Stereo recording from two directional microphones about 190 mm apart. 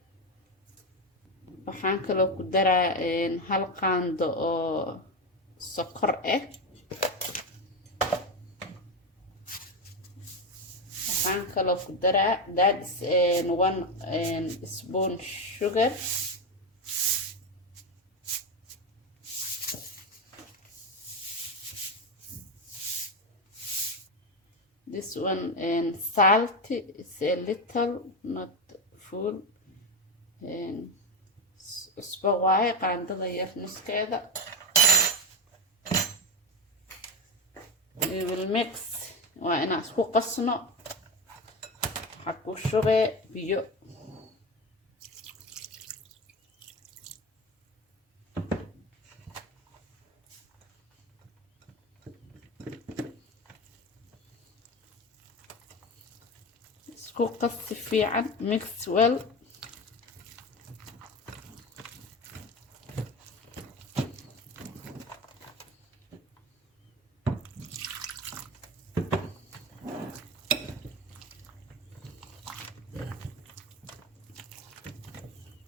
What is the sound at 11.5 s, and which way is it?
Speech, 45° left (ahead or behind).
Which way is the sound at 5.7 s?
45° left (ahead or behind).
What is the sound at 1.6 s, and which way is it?
Speech, 45° left (ahead or behind).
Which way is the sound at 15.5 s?
40° left (ahead or behind).